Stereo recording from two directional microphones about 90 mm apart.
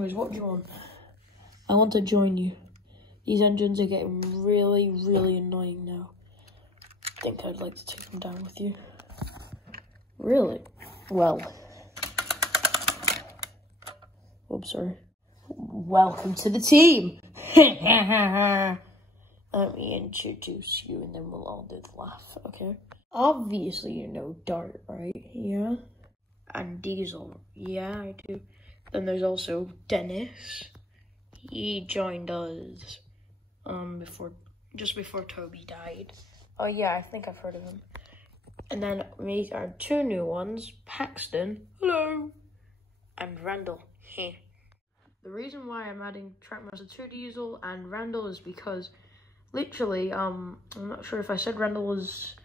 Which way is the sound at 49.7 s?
30° left (ahead or behind).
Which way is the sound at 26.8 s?
30° right (ahead or behind).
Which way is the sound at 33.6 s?
15° right (ahead or behind).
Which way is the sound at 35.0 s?
5° right (ahead or behind).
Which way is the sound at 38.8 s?
15° right (ahead or behind).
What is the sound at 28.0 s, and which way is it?
Speech, 20° right (ahead or behind).